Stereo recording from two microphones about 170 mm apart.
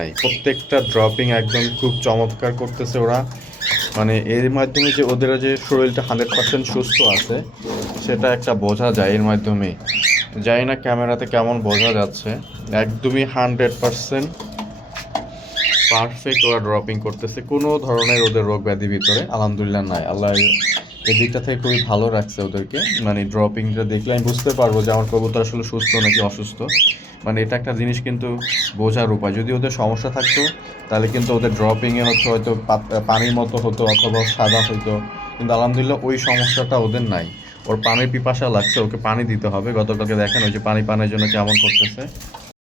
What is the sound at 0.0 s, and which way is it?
Speech, 5° left (ahead or behind).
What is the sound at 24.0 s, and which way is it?
Speech, 25° left (ahead or behind).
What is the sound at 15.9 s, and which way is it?
Speech, centre (ahead or behind).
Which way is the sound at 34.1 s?
30° left (ahead or behind).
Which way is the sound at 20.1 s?
35° left (ahead or behind).